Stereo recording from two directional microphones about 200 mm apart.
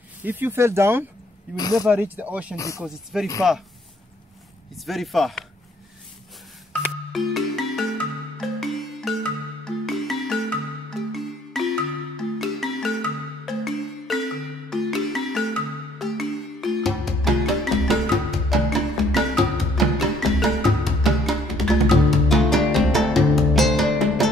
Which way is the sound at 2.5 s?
15° left (ahead or behind).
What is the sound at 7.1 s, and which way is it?
Music, centre (ahead or behind).